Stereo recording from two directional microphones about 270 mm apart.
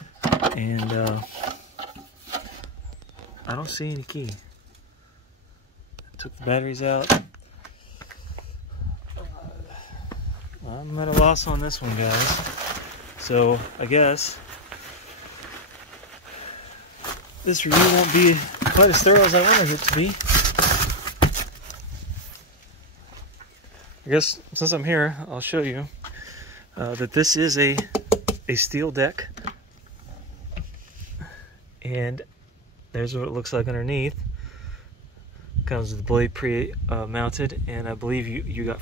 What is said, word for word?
And uh, I don't see any key. I took the batteries out. I'm at a loss on this one, guys. So I guess this review won't be quite as thorough as I wanted it to be. I guess since I'm here, I'll show you uh, that this is a a steel deck, and there's what it looks like underneath. Comes with the blade pre-mounted, uh, and I believe you you got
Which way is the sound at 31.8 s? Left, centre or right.
Centre.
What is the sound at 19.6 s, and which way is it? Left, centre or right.
Speech, left.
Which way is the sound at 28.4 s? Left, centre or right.
Centre.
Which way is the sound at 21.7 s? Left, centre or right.
Left.